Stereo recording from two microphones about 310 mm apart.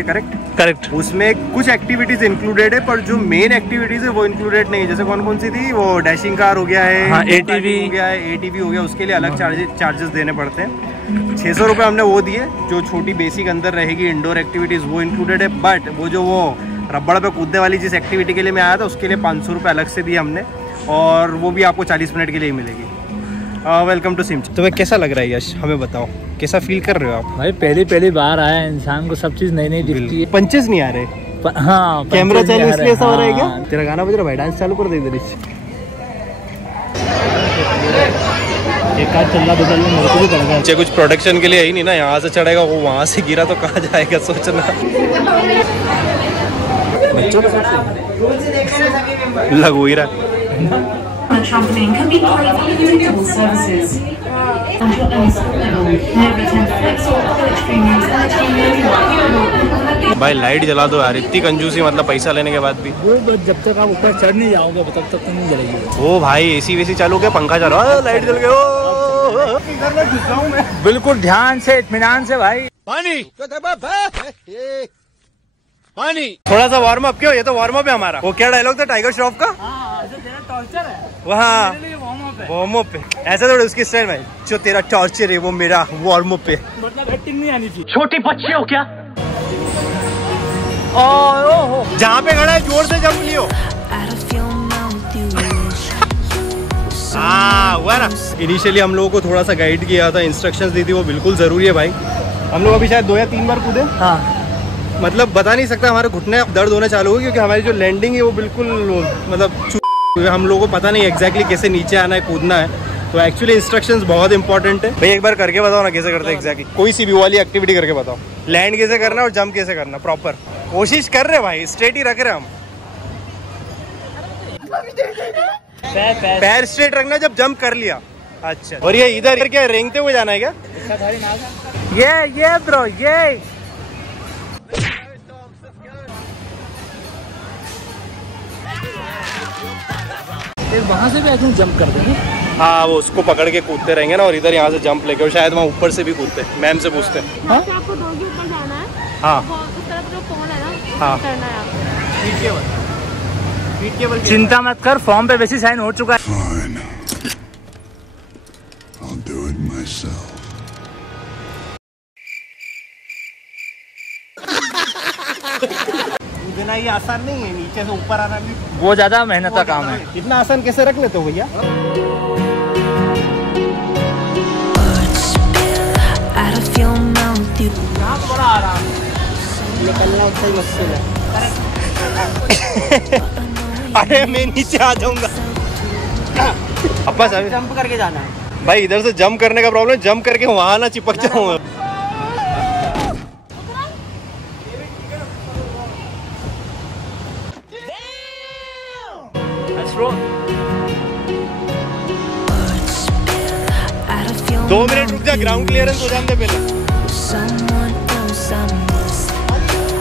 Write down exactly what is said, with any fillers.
Correct correct उसमें कुछ activities included है, पर जो मेन एक्टिविटीज है वो इंक्लूडेड नहीं है। जैसे कौन कौन सी थी, वो डैशिंग कार हो गया है, हाँ, एटीवी हो गया है, एटीवी हो गया, उसके लिए अलग चार्जेस चार्जेस देने पड़ते हैं। छः सौ रुपये हमने वो दिए, जो छोटी बेसिक अंदर रहेगी इंडोर एक्टिविटीज वो इंक्लूडेड है। बट वो जो वो रबड़ पे कूदने वाली जिस एक्टिविटी के लिए मैं आया था उसके लिए पाँच सौ रुपये अलग से दिए हमने, और वो भी आपको चालीस मिनट के लिए ही मिलेगी। Welcome to सिमच। तुम्हें कैसा लग रहा है यश, हमें बताओ, कैसा फील कर रहे हो आप? भाई पहली पहली बार आया इंसान को सब चीज नई नई दिखती है। पंचेस नहीं आ रहे, प, हाँ कैमरा चालू इसलिए ऐसा हो रहा है क्या? तेरा गाना बज रहा भाई, डांस चालू कर दे इधर। एक आध चलना बदलना मेरे को भी करना है। कुछ प्रोटेक्शन के लिए है ही नहीं ना, यहाँ से चढ़ेगा वो वहाँ से गिरा तो कहाँ जाएगा सोचना। बच्चों लग हो ही रहा। Trampoline can be played on suitable surfaces. And your own skill level. Never attempt flex or other extreme moves entertain you. भाई लाइट जला दो यार, इतनी कंजूसी, मतलब पैसा लेने के बाद भी। जब तक आप ऊपर चढ़ नहीं जाओगे तब तक तो नहीं जलेगी। ओ भाई एसी वेसी चालू किया, पंखा चलो, लाइट जल गई। बिल्कुल ध्यान से इत्मीनान से भाई। पानी पानी थोड़ा सा वार्म अप क्यों, ये तो वार्म अप है हमारा। वो क्या डायलॉग था टाइगर श्रॉफ का? टॉर्चर है वहाँ वार्म अप है, ऐसा थोड़ा उसकी स्टाइल में, जो तेरा टॉर्चर है वो मेरा वार्म अप है। मतलब एक्टिंग नहीं आनी चाहिए। छोटे बच्चे हो क्या? ओ जहाँ पे खड़ा है जोर से जंप लियो। हाँ हुआ ना। इनिशियली हम लोगों को थोड़ा सा गाइड किया था, इंस्ट्रक्शंस दी थी, वो बिल्कुल जरूरी है भाई। हम लोग अभी शायद दो या तीन बार कूदे। हाँ मतलब बता नहीं सकता, हमारे घुटने दर्द होने चालू हो, क्योंकि हमारी जो लैंडिंग है वो बिल्कुल मतलब हम लोगों को पता नहीं एग्जैक्टली कैसे नीचे आना है, कूदना है। तो एक्चुअली इंस्ट्रक्शंस बहुत इंपॉर्टेंट है भाई। एक बार करके बताओ ना कैसे करते हैं एग्जैक्टली, कोई सी भी वाली एक्टिविटी करके बताओ। लैंड कैसे करना और जंप कैसे करना प्रॉपर। कोशिश कर रहे भाई, स्ट्रेट ही रख रहे हम, पैर स्ट्रेट रखना जब जंप कर लिया। अच्छा, और ये इधर क्या रेंगते हुए जाना है क्या? ये ये ब्रो ये वहाँ से भी आई थिंक जंप करते हैं। हाँ वो उसको पकड़ के कूदते रहेंगे ना, और इधर यहाँ से जंप लेके, और शायद वहाँ ऊपर से भी कूदते हैं। मैम से पूछते हैं। हाँ आपको डॉगी ऊपर जाना है। हाँ उस तरफ जो कौन है ना, हाँ करना है आपको। फीट केबल, फीट केबल चिंता मत कर, फॉर्म पे वैसे साइन हो चुका है। I'll do it myself. कूदना ये आसान नहीं है, नीचे से ऊपर आना भी वो ज्यादा मेहनत का काम है। इतना आसान कैसे रख लेते हो भैया? बड़ा आराम निकलना उससे मुश्किल है। अरे मैं नीचे आ जाऊंगा। अब जंप करके जाना है भाई, इधर से जंप करने का प्रॉब्लम, जंप करके वहां ना चिपक जाऊंगा। दो मिनट रुक जा, ग्राउंड क्लियरेंस हो जाने दे पहले।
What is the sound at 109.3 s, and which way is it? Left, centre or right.
Speech, centre.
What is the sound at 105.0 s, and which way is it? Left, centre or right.
Speech, centre.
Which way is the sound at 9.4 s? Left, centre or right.
Centre.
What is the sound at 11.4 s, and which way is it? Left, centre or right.
Speech, centre.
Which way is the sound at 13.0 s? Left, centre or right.
Left.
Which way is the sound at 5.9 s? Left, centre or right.
Centre.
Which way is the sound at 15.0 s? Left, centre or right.
Centre.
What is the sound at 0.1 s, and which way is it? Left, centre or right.
Speech, centre.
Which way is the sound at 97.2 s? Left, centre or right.
Centre.